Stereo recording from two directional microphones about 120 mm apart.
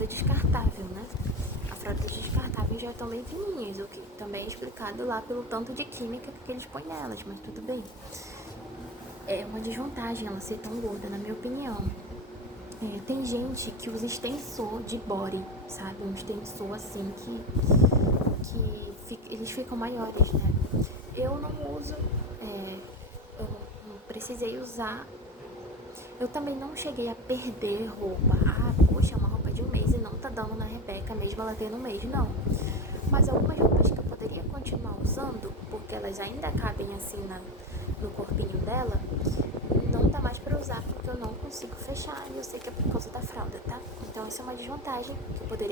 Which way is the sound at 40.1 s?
20° right (ahead or behind).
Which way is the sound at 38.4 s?
20° right (ahead or behind).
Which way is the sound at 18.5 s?
25° right (ahead or behind).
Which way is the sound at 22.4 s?
25° right (ahead or behind).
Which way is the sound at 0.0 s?
20° right (ahead or behind).